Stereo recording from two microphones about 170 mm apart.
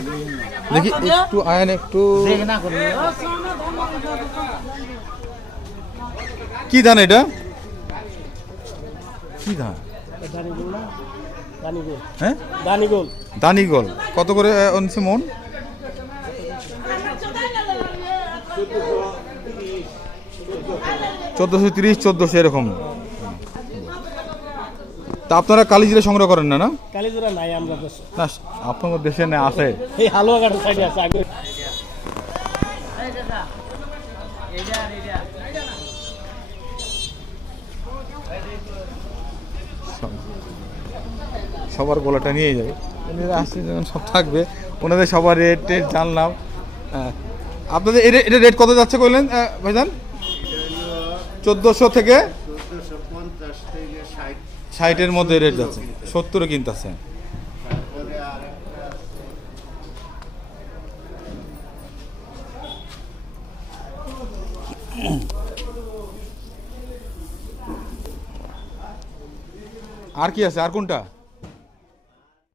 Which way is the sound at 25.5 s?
Centre (ahead or behind).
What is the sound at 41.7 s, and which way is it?
A man's voice, 15° right (ahead or behind).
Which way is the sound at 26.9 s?
55° left (ahead or behind).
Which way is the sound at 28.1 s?
Centre (ahead or behind).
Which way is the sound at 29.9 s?
40° left (ahead or behind).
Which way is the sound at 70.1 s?
5° right (ahead or behind).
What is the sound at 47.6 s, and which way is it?
A man's voice, 5° right (ahead or behind).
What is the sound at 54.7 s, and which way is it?
A man's voice, centre (ahead or behind).